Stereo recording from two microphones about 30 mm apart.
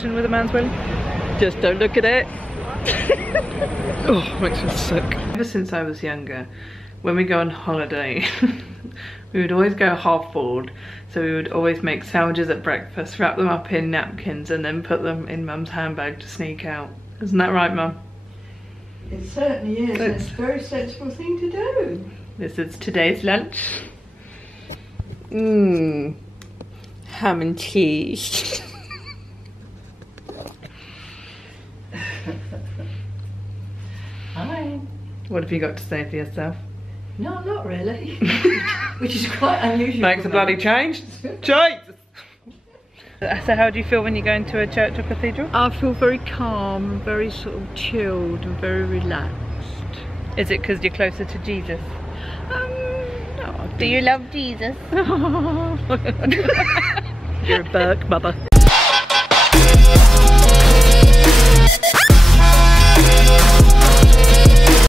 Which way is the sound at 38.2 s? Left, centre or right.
Centre.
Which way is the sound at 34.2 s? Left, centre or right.
Centre.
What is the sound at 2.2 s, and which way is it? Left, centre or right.
Speech, left.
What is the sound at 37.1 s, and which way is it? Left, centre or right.
A woman's voice, centre.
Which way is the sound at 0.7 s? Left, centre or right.
Left.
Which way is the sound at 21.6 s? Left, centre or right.
Centre.